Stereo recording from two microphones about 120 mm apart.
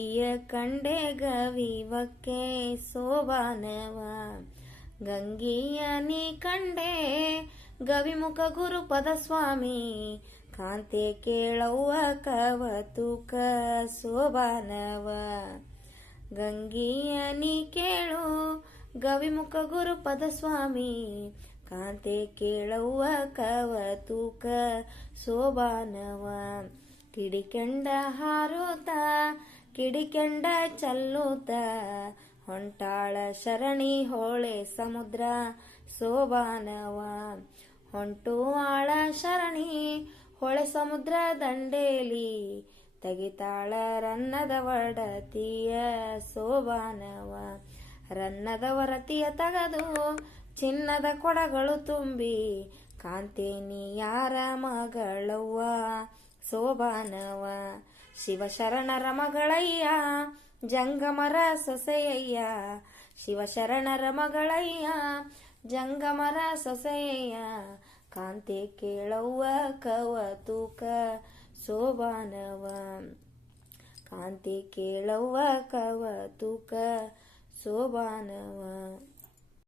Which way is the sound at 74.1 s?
15° left (ahead or behind).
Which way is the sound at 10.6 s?
20° left (ahead or behind).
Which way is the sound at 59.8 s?
15° left (ahead or behind).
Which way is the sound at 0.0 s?
15° left (ahead or behind).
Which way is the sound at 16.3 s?
20° left (ahead or behind).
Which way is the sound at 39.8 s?
10° left (ahead or behind).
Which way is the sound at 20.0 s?
10° left (ahead or behind).